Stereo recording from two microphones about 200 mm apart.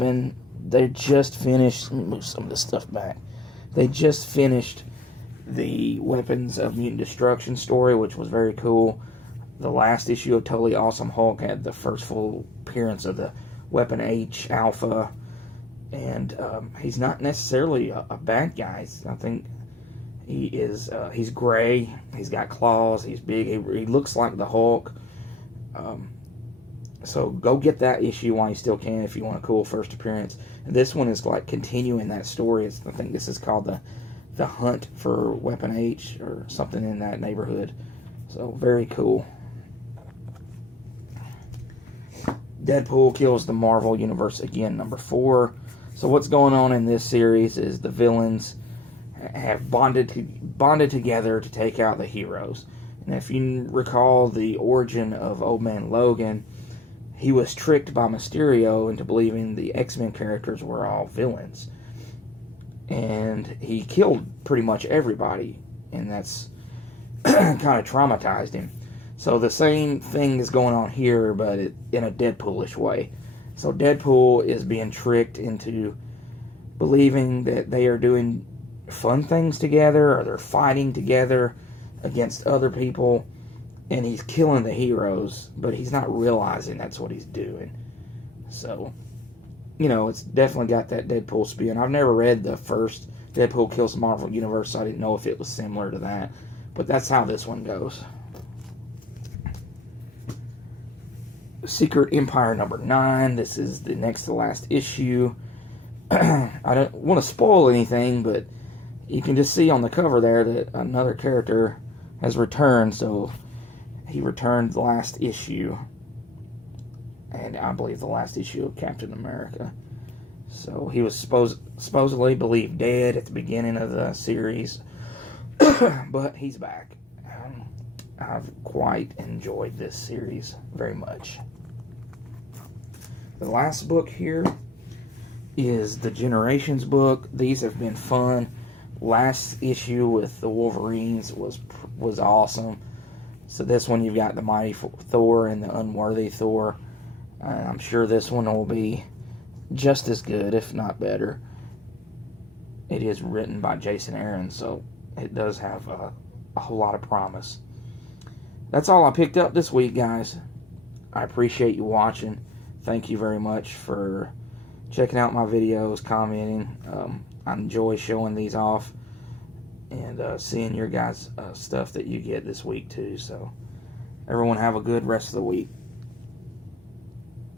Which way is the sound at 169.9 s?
30° left (ahead or behind).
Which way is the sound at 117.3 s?
35° left (ahead or behind).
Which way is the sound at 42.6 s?
35° left (ahead or behind).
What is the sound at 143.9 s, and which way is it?
Speech, 35° left (ahead or behind).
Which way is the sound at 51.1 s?
30° left (ahead or behind).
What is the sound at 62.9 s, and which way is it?
Speech, 25° left (ahead or behind).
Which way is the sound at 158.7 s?
30° left (ahead or behind).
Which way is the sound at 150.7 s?
25° left (ahead or behind).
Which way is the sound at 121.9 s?
30° left (ahead or behind).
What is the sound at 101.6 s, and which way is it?
Speech, 30° left (ahead or behind).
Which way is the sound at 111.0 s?
35° left (ahead or behind).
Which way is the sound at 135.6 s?
30° left (ahead or behind).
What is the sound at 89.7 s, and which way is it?
Speech, 35° left (ahead or behind).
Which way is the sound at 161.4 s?
25° left (ahead or behind).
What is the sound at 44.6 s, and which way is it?
Speech, 25° left (ahead or behind).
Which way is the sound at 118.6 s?
35° left (ahead or behind).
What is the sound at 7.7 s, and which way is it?
Speech, 30° left (ahead or behind).